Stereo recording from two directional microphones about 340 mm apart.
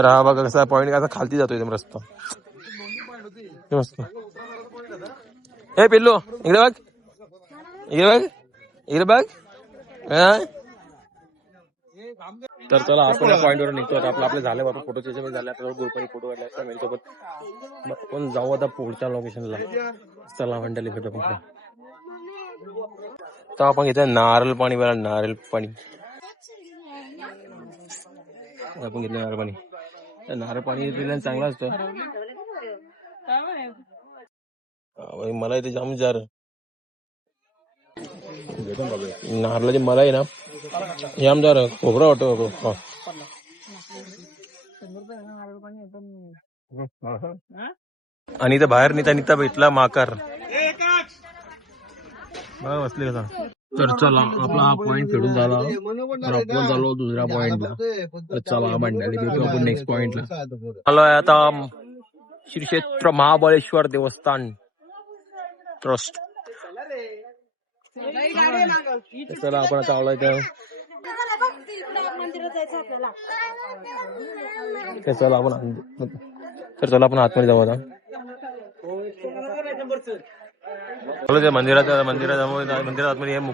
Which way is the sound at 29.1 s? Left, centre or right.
Centre.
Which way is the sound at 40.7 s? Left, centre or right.
Centre.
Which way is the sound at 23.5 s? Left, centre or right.
Centre.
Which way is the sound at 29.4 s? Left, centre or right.
Right.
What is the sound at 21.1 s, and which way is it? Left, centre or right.
A man's voice, centre.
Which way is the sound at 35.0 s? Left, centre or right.
Centre.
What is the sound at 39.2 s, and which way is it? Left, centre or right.
A man's voice, centre.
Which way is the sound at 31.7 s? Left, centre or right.
Left.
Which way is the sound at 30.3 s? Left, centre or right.
Centre.